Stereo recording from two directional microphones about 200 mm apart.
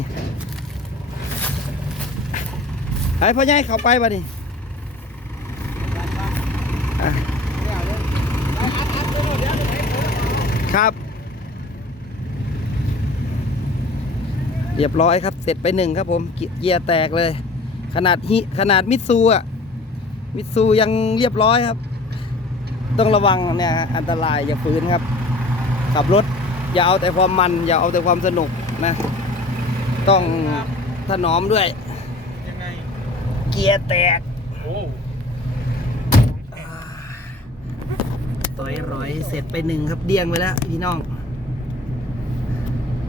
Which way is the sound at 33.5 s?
20° left (ahead or behind).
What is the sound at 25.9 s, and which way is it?
Speech, 30° left (ahead or behind).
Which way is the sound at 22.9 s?
30° left (ahead or behind).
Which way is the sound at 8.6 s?
25° left (ahead or behind).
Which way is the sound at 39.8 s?
15° left (ahead or behind).